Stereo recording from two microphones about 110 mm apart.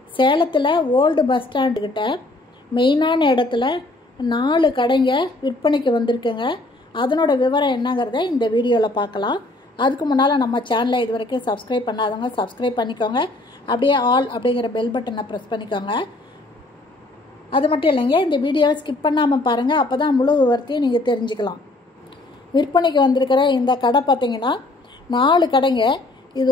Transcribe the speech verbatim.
சேலத்தில் old bus ஸ்டாண்டுக்கிட்ட மெயினான இடத்துல நாலு கடைங்க விற்பனைக்கு வந்திருக்குங்க. அதனோட விவரம் என்னங்கிறத இந்த வீடியோவில் பார்க்கலாம். அதுக்கு முன்னால் நம்ம சேனலை இது வரைக்கும் சப்ஸ்கிரைப் பண்ணாதவங்க சப்ஸ்கிரைப் பண்ணிக்கோங்க. அப்படியே ஆல் அப்படிங்கிற பெல் பட்டனை ப்ரெஸ் பண்ணிக்கோங்க. அது மட்டும் இல்லைங்க, இந்த வீடியோவை ஸ்கிப் பண்ணாமல் பாருங்கள். அப்போ தான் முழு விவரத்தையும் நீங்கள் தெரிஞ்சுக்கலாம். விற்பனைக்கு வந்திருக்கிற இந்த கடை பார்த்திங்கன்னா நாலு கடைங்க. இது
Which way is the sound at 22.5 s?
45° left (ahead or behind).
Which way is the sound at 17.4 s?
50° left (ahead or behind).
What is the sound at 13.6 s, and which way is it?
A woman's voice, 45° left (ahead or behind).